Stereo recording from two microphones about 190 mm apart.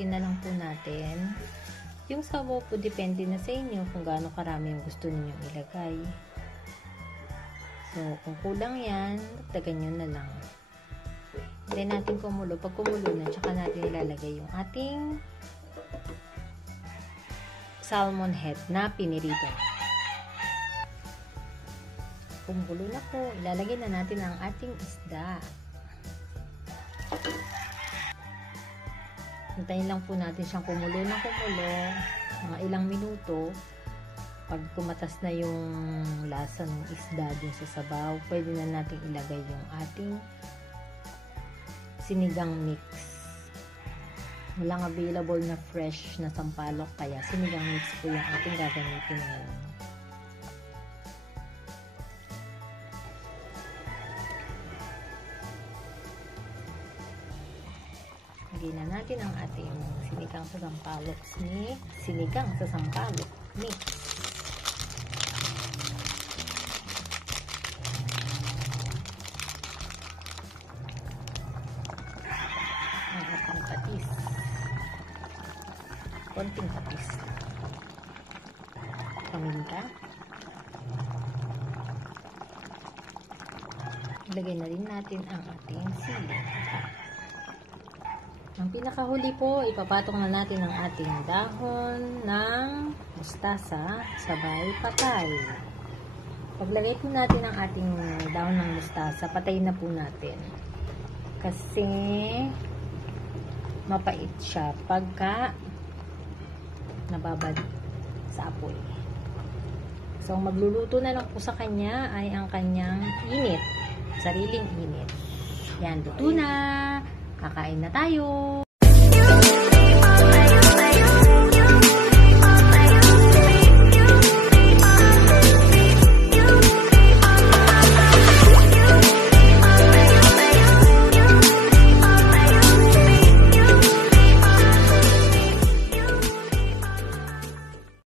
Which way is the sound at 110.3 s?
15° right (ahead or behind).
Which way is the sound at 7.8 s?
Centre (ahead or behind).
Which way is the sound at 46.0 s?
Centre (ahead or behind).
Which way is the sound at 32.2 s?
Centre (ahead or behind).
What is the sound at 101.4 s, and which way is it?
Speech, 10° right (ahead or behind).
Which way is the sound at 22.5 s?
Centre (ahead or behind).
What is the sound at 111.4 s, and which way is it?
A woman's voice, 5° right (ahead or behind).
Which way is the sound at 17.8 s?
Centre (ahead or behind).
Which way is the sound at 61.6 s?
Centre (ahead or behind).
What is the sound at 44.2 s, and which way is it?
Speech, centre (ahead or behind).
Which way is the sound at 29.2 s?
Centre (ahead or behind).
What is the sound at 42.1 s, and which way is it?
Speech, centre (ahead or behind).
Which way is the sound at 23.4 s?
Centre (ahead or behind).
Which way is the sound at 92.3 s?
20° right (ahead or behind).